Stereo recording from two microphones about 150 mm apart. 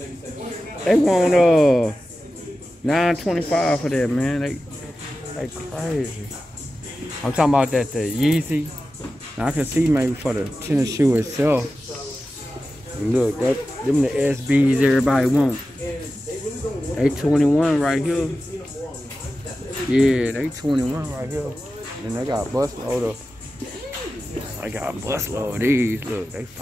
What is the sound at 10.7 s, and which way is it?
Speech, 20° right (ahead or behind).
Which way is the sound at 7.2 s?
5° right (ahead or behind).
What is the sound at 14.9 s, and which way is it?
Speech, centre (ahead or behind).